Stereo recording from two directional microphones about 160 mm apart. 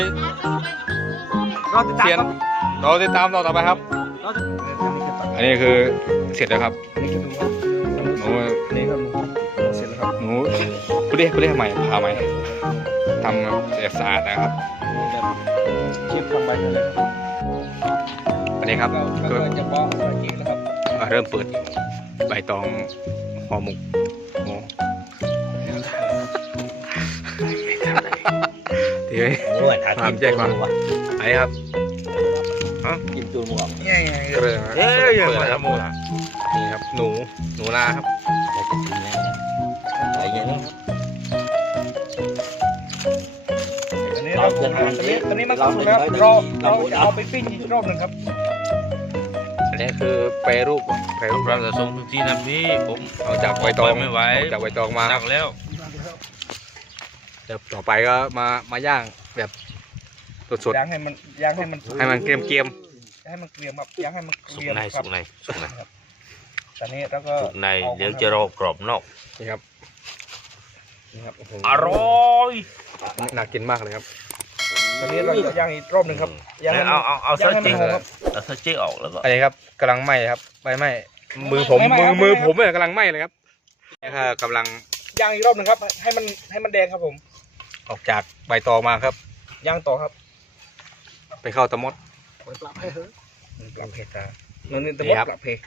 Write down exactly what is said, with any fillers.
เสียนเราติดตามต่อต่อไปครับอันนี้คือเสร็จแล้วครับหนูนี่ก็เสร็จแล้วครับหนูผู้เรียกผู้เรียกใหม่พาใหม่ทำเสียสะอาดนะครับเก็บทำใบเลยอันนี้ครับก็จะป้อนกินแล้วครับเริ่มเปิดใบตองห่อหมกโอ้ทีนี้ทำแจ้งมาไอ้ครับกินตัวหมูเนี่ยเฮ้ยเปิดแล้วครับหมูนี่ครับหนูหนูนาครับจะกินแล้วอะไรอย่างนี้เราเกินอันนี้ตอนนี้มันสุกแล้วเราเราจะเอาไปปิ้งอีกรอบนึงครับอันนี้คือแปรรูปแปรรูปเราจะส่งทุกที่นะพี่ผมเอาจากใบตองไม่ไหวจากใบตองมาหนักแล้วเดี๋ยวต่อไปก็มามาย่างแบบสดๆย่างให้มันย่างให้มันให้มันเกรียมเกรียมให้มันเกรียมแบบย่างให้มันเกรียมครับสุกในสุกในครับตอนนี้แล้วก็สุกในเดี๋ยวจะรอกรอบนอกนี่ครับนี่ครับอร่อยน่ากินมากเลยครับตอนนี้เราจะย่างอีกรอบหนึ่งครับย่างเอาเอาเอาเส้นจิ้งเอาเส้นจิ้งออกแล้วก็อะไรครับกำลังไหม้ครับใบไหม้มือผมมือมือผมเนี่ยกำลังไหม้เลยครับนี่ค่ะกำลังย่างอีกรอบหนึ่งครับให้มันให้มันแดงครับผมออกจากใบตองมาครับย่างต่อครับไปเข้าตะมดปรับให้เถอะปรับเพตานั่นนี่ตะมดปรับเพ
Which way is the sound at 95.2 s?
90° left.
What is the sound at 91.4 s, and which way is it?
Speech, centre (ahead or behind).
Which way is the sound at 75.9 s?
50° left (ahead or behind).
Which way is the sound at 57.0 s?
30° left (ahead or behind).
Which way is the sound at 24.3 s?
Centre (ahead or behind).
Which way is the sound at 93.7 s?
65° left (ahead or behind).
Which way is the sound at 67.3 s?
25° left (ahead or behind).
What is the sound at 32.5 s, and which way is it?
Music, 15° left (ahead or behind).